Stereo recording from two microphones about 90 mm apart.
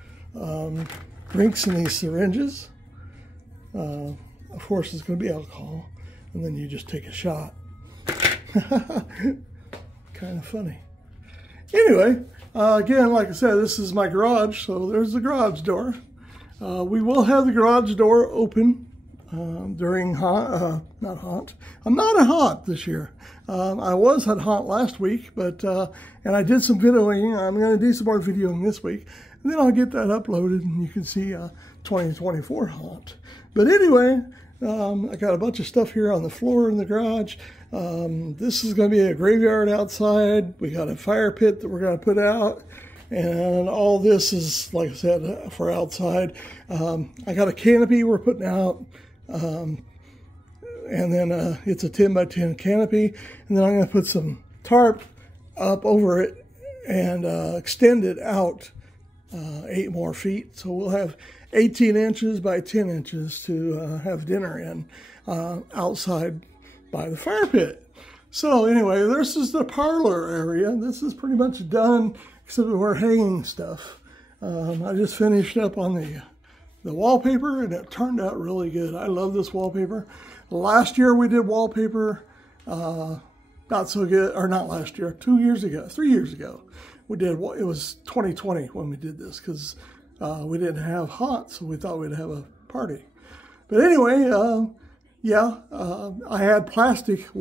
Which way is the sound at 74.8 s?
30° right (ahead or behind).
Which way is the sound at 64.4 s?
5° left (ahead or behind).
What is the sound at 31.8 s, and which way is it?
Speech, 40° left (ahead or behind).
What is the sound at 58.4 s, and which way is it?
Speech, 5° left (ahead or behind).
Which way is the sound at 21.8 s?
15° left (ahead or behind).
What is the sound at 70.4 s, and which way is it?
Speech, 20° right (ahead or behind).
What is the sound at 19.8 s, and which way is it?
Speech, 25° left (ahead or behind).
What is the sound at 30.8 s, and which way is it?
Speech, 15° left (ahead or behind).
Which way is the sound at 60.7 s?
10° left (ahead or behind).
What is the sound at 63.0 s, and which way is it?
Speech, 20° left (ahead or behind).